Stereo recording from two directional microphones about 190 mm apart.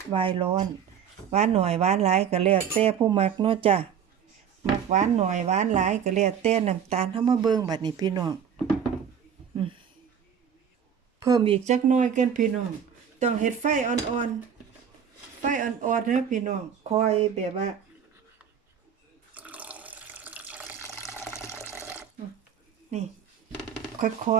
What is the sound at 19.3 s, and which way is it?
Water tap, 10° right (ahead or behind).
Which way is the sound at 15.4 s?
45° right (ahead or behind).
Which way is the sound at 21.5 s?
15° right (ahead or behind).